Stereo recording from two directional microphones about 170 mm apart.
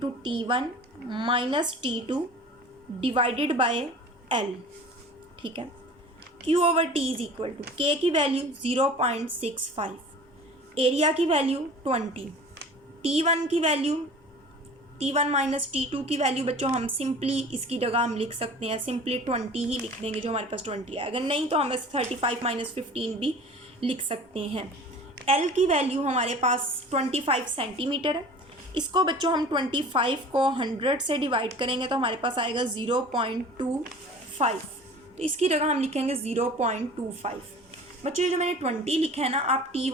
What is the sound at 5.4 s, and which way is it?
A woman's voice, 30° right (ahead or behind).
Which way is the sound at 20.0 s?
35° right (ahead or behind).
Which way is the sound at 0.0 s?
30° right (ahead or behind).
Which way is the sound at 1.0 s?
30° right (ahead or behind).